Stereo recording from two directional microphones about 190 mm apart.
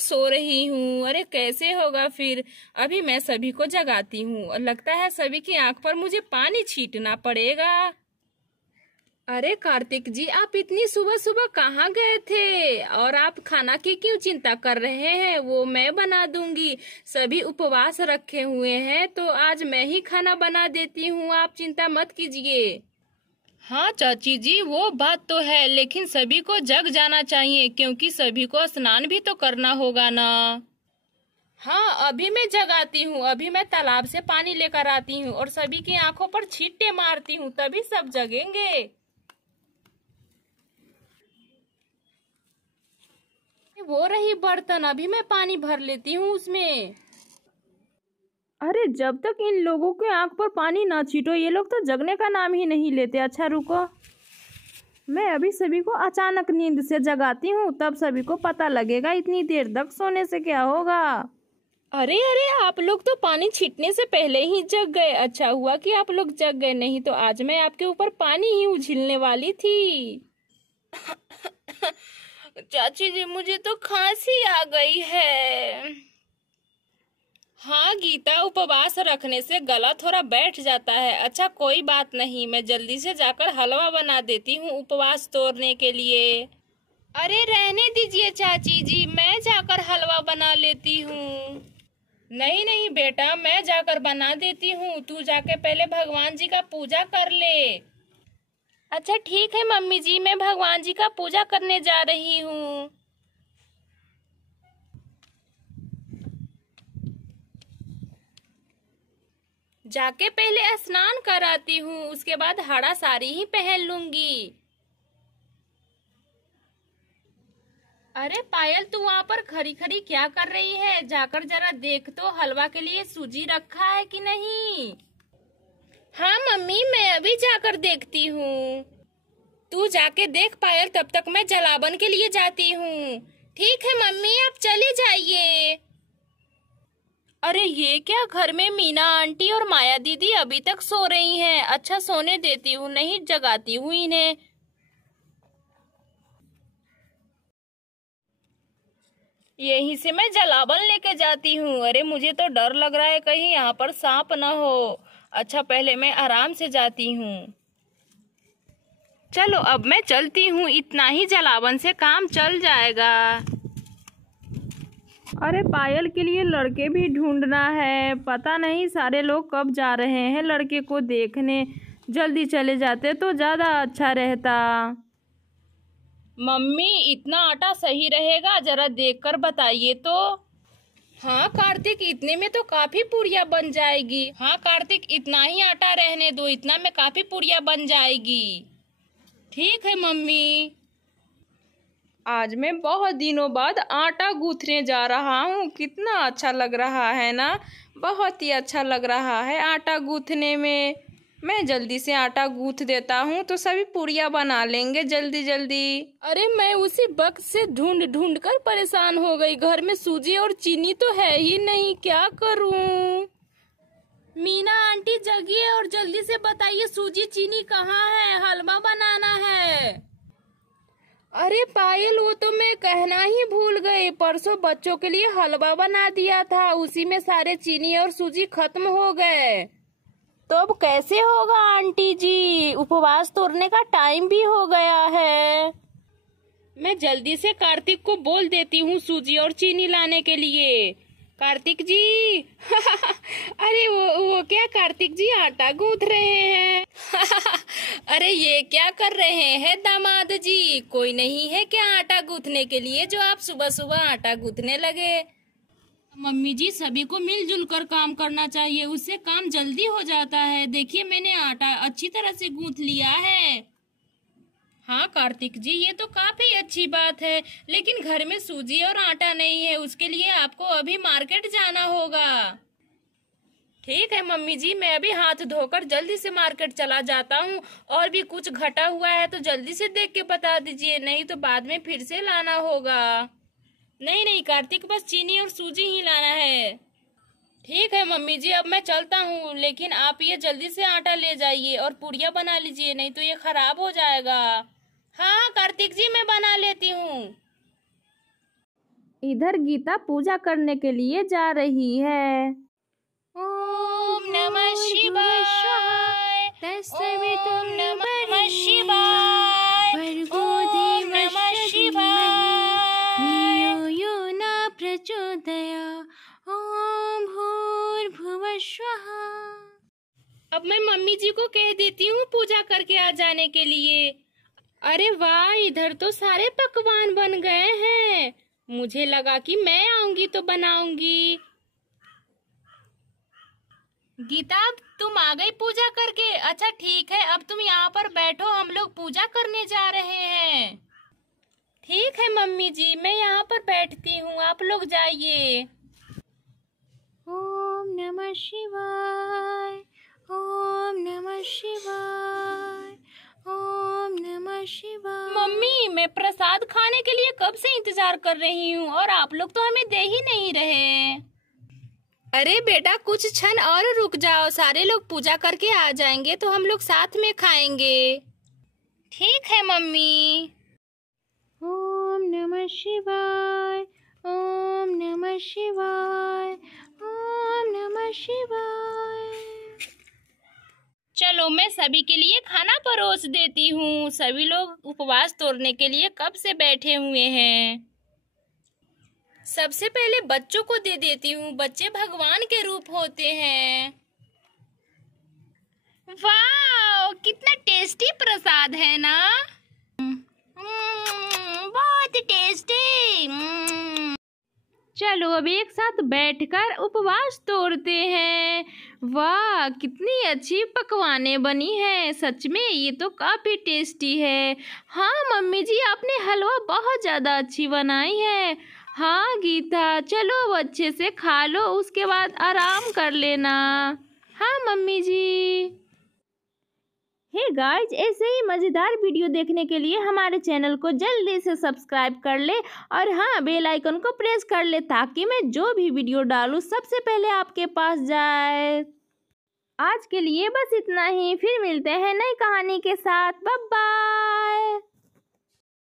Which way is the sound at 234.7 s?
40° right (ahead or behind).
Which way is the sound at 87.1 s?
40° right (ahead or behind).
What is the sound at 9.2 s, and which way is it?
A woman's voice, 55° right (ahead or behind).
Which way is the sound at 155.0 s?
35° left (ahead or behind).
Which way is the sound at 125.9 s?
60° right (ahead or behind).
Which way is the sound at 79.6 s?
45° right (ahead or behind).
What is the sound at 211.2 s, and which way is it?
Speech, 50° right (ahead or behind).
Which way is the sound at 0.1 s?
50° right (ahead or behind).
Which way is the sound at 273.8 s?
60° right (ahead or behind).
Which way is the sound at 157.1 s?
20° left (ahead or behind).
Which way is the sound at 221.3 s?
55° right (ahead or behind).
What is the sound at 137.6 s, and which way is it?
A woman's voice, 35° right (ahead or behind).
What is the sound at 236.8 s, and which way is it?
A woman's voice, 65° right (ahead or behind).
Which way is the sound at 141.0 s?
30° right (ahead or behind).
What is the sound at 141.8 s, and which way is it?
A woman's voice, 30° right (ahead or behind).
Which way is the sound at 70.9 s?
30° right (ahead or behind).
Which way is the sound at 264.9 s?
55° right (ahead or behind).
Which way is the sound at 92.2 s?
55° right (ahead or behind).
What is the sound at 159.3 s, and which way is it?
A woman's voice, 15° left (ahead or behind).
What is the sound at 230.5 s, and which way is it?
A woman's voice, 40° right (ahead or behind).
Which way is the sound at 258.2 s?
50° right (ahead or behind).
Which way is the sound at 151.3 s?
20° left (ahead or behind).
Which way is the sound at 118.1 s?
70° right (ahead or behind).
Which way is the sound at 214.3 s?
70° right (ahead or behind).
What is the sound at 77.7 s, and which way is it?
A woman's voice, 50° right (ahead or behind).